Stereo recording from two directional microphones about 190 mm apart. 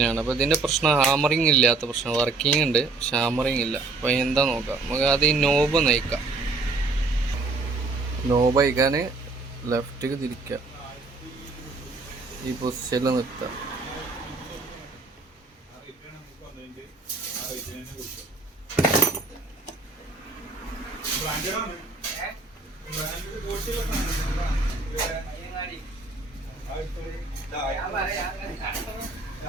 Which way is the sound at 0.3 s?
5° left (ahead or behind).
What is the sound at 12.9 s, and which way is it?
Speech, 20° right (ahead or behind).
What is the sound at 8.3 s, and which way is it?
Speech, 20° right (ahead or behind).